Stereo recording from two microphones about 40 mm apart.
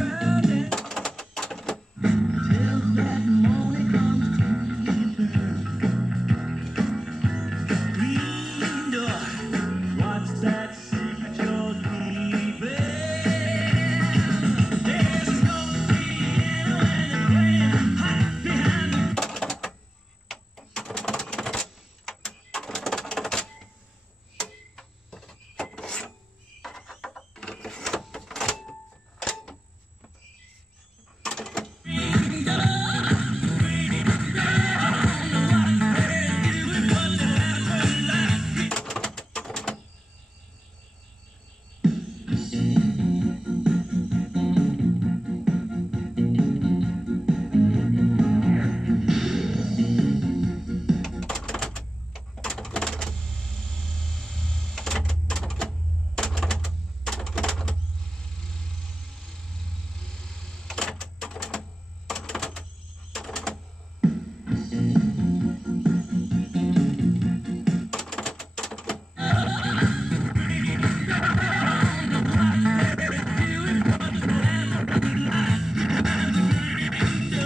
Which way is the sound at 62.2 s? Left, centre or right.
Centre.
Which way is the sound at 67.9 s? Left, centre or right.
Centre.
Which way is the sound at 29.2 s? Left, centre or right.
Centre.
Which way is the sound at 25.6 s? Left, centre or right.
Centre.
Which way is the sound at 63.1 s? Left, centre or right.
Centre.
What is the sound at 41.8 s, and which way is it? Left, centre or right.
Music, centre.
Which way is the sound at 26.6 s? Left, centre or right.
Centre.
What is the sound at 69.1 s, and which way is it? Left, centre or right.
Music, centre.